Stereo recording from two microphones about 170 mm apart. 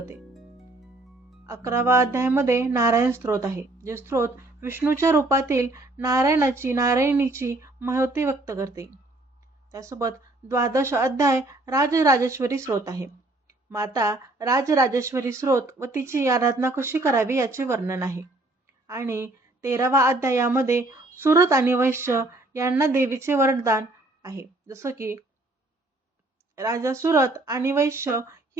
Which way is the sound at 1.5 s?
15° right (ahead or behind).